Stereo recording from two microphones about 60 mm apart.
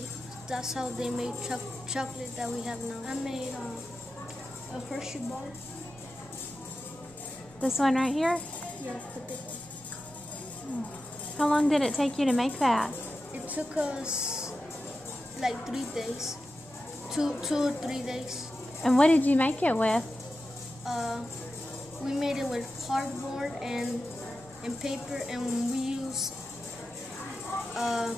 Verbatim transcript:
That's how they made cho chocolate that we have now. I made uh, a Hershey bar. This one right here? Yeah, the big one. How long did it take you to make that? It took us like three days. Two, two or three days. And what did you make it with? Uh, we made it with cardboard and and paper, and we used uh,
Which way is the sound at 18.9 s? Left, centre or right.
Centre.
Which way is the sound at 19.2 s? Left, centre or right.
Left.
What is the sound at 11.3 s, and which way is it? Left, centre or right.
A woman's voice, centre.